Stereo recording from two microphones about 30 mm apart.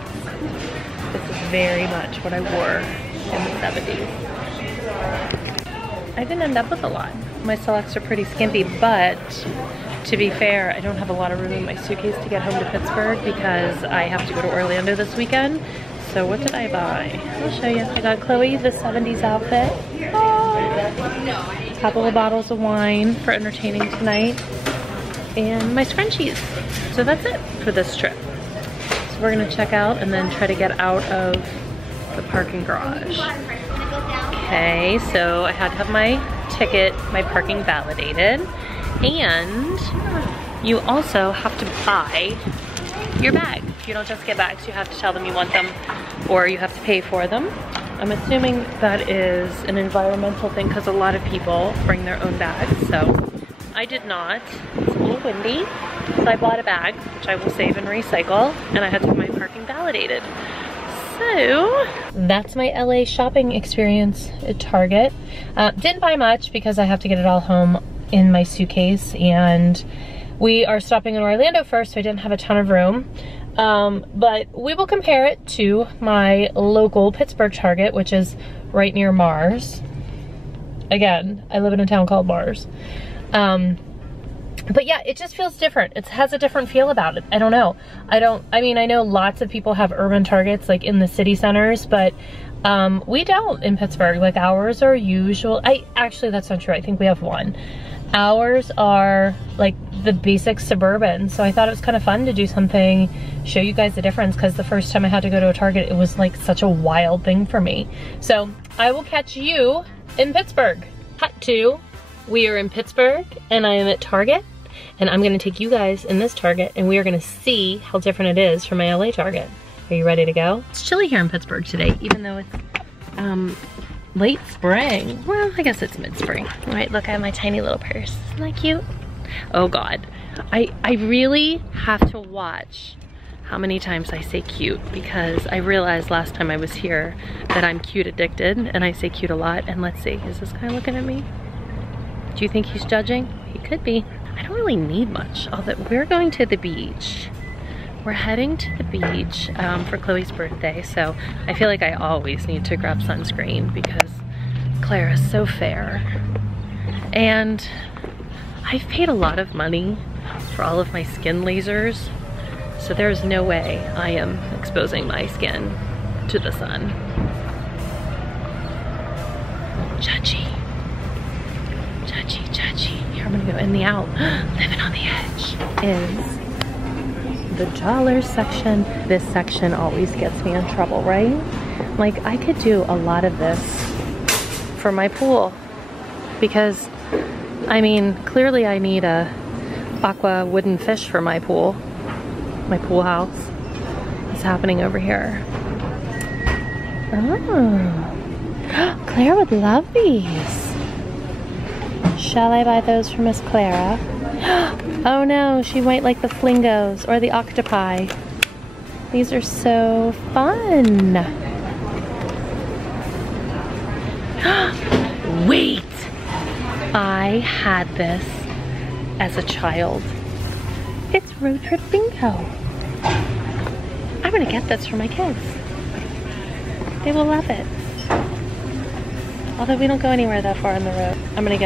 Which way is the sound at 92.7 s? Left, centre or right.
Centre.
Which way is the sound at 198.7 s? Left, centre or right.
Right.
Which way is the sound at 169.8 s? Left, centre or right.
Centre.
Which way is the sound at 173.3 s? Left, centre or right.
Centre.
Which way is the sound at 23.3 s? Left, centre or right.
Centre.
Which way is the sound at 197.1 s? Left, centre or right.
Centre.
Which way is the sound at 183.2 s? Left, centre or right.
Right.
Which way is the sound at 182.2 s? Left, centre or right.
Right.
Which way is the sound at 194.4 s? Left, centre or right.
Right.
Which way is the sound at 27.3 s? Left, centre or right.
Centre.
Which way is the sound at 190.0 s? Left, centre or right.
Right.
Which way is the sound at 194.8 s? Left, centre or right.
Centre.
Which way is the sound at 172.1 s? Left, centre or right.
Centre.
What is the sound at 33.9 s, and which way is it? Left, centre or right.
Music, centre.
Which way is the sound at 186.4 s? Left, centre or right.
Right.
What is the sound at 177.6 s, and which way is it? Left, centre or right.
Speech, centre.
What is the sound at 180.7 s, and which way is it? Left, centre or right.
Speech, centre.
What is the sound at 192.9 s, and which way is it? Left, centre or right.
A woman's voice, right.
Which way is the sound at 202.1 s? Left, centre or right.
Centre.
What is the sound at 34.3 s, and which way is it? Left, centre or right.
Speech, centre.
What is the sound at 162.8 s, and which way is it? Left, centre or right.
Speech, centre.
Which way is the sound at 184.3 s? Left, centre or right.
Right.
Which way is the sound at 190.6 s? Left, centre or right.
Centre.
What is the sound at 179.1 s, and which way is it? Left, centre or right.
Speech, right.